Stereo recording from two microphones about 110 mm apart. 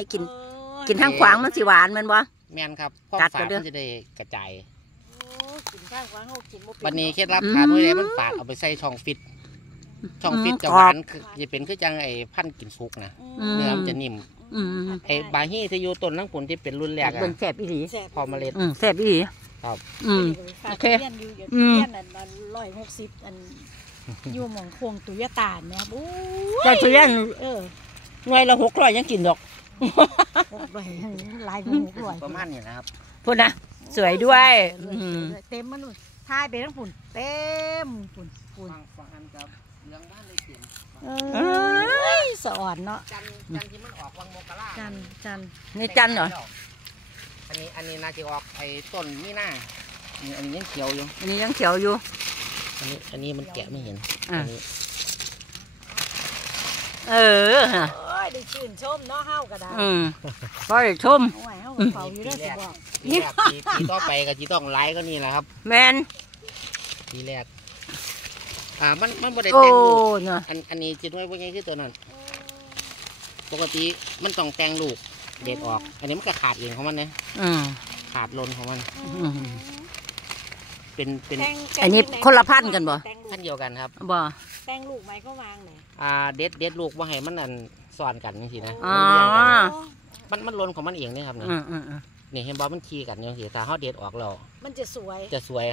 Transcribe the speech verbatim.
กินกินทางขวางมันสิหวานมันบ่แม่นครับพอฝาดมันจะได้กระจายกินทางขวางกินวันนี้เคล็ดลับขาดไว้เลยมันฝาดเอาไปใส่ช่องฟิตช่องฟิตจะหวานจะเป็นคือจังไอ้พันกินสุกนะเนื้อมันจะนิ่มไอ้บาฮีที่อยู่ต้นทั้งผลที่เป็นรุ่นแรกเป็นแสบอีหลีพอเมล็ดแสบอีหลีครับอืมโอเคอืมร้อยหกสิบอันอยู่หม่องโคงตุยตาเนี่ยโอ้ยแต่ตุยนเออหน่วยละหกร้อยยังกินดอกหกร้อยลายหกร้อยประมาณนี้นะครับพุ่นนะสวยด้วยเต็มมันนู่นทายไปทั้งฝุ่นเต็มฝุ่นฝุ่นฟังอันกับเรื่องบ้านเลยเต็มเอ้ยสะอ่อนเนาะจันจันที่มันออกวังโมกราจันจันนี่จันเหรออันนี้อันนี้น่าจะออกไอ้ต้นนี่น่าอันนี้ยังเขียวอยู่อันนี้ยังเขียวอยู่อันนี้อันนี้มันแกะไม่เห็นอันนี้เออฮะได้ชื่นชมเนาะเฮาก็ได้อืมก็ได้ชมเฮาเผาอยู่ได้สิบอกนี่ปีต่อไปก็จีต้องไล่ก็นี่แหละครับแมนปีแรกอ่ามันมันบ่ได้แต่งลูกอันอันนี้จิตไว้ว่าไงคือตัวนั้นปกติมันต้องแต่งลูกเด็ดออกอันนี้มันก็ขาดเองของมันเนี่ยขาดลนของมันเป็นเป็นอันนี้คนละพันกันบ่พันเดียวกันครับบ่แต่งลูกไหมก็วางเลยอ่าเด็ดเด็ดลูกว่าให้มันนั่นซ้อนกันนี่สินะมันมันลนของมันเองนี่ครับเนี่ยนี่เห็นบอลมันขี่กันอย่างสิถ้าเขาเด็ดออกเรามันจะสวยจะสวย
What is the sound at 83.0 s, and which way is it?
Speech, 55° left (ahead or behind).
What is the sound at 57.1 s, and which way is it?
Speech, 15° left (ahead or behind).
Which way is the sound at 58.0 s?
30° left (ahead or behind).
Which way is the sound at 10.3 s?
35° left (ahead or behind).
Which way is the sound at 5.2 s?
20° left (ahead or behind).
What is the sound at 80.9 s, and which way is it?
Speech, 90° left.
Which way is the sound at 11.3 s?
90° left.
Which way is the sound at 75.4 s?
70° left (ahead or behind).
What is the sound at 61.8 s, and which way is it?
Speech, 50° left (ahead or behind).